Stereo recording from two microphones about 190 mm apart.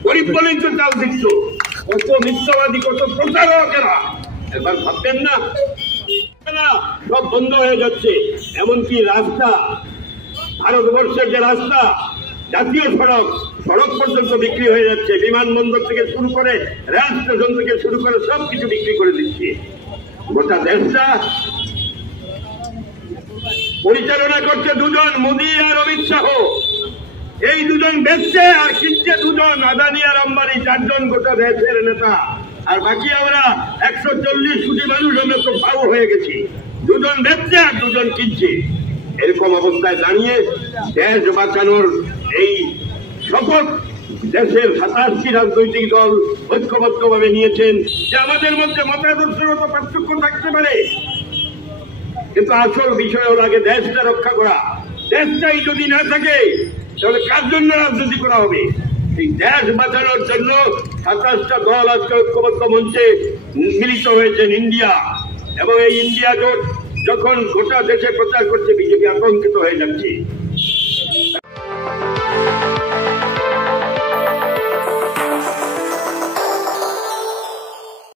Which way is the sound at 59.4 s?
60° right (ahead or behind).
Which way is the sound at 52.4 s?
65° right (ahead or behind).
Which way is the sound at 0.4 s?
60° right (ahead or behind).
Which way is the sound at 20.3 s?
60° right (ahead or behind).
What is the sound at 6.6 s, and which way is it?
A man's voice, 65° right (ahead or behind).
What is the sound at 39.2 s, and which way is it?
A man's voice, 60° right (ahead or behind).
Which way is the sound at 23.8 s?
60° right (ahead or behind).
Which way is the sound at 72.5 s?
10° left (ahead or behind).